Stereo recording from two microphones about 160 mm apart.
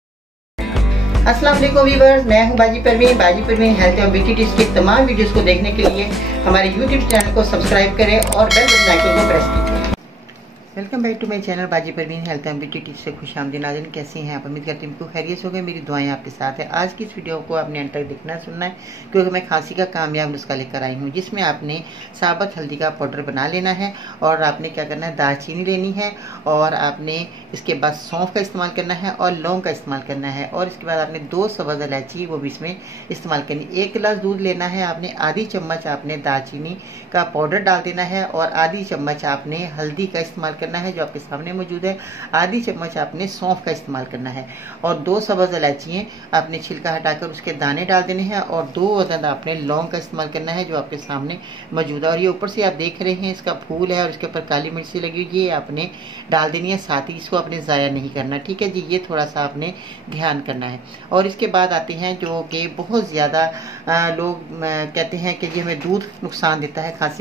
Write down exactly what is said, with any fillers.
अस्सलाम वालेकुम व्यूअर्स, मैं हूं बाजी परवीन। बाजी परवीन हेल्थ और ब्यूटी टिप्स की तमाम वीडियोस को देखने के लिए हमारे यूट्यूब चैनल को सब्सक्राइब करें और बेल बटन आइकन को प्रेस कीजिए। Welcome back to my channel बाजी परवीन हेल्थ और ब्यूटी टिप्स से खुश आमदीद। नाज़रीन, कैसी हैं आप? उम्मीद करती हूँ आपको खैरियत होगी। मेरी दुआएं आपके साथ है। आज की इस वीडियो को आपने अंत तक देखना सुनना है, क्योंकि मैं खांसी का कामयाब नुस्खा लेकर आई हूँ, जिसमें आपने साबुत हल्दी का पाउडर बना लेना है और आपने क्या करना है, दालचीनी लेनी है और आपने इसके बाद सौंफ का इस्तेमाल करना है और लौंग का इस्तेमाल करना है और इसके बाद आपने दो सब्ज़ इलायची वो भी इसमें इस्तेमाल करनी। एक गिलास दूध लेना है, आपने आधी चम्मच आपने दालचीनी का पाउडर डाल देना है और आधी चम्मच आपने हल्दी का इस्तेमाल करना है जो आपके सामने मौजूद है। आधी चम्मच आपने सौंफ का इस्तेमाल करना है और दो सब्ज़ इलायची आपने छिलका हटाकर उसके दाने डाल देने हैं और दो अदद आपने लौंग का इस्तेमाल करना है जो आपके सामने मौजूद है। और ये ऊपर से आप देख रहे हैं इसका फूल है और इसके ऊपर काली मिर्ची लगी हुई है, ये आपने डाल देनी है। साथ ही इसको आपने ज़ाया नहीं करना, ठीक है जी, ये थोड़ा सा आपने ध्यान करना है। और इसके बाद आते हैं जो कि बहुत ज़्यादा लोग कहते हैं कि जी हमें दूध नुकसान देता है खांसी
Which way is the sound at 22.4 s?
20° right (ahead or behind).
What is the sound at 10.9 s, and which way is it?
A woman's voice, 15° right (ahead or behind).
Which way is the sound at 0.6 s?
Centre (ahead or behind).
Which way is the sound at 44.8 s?
15° right (ahead or behind).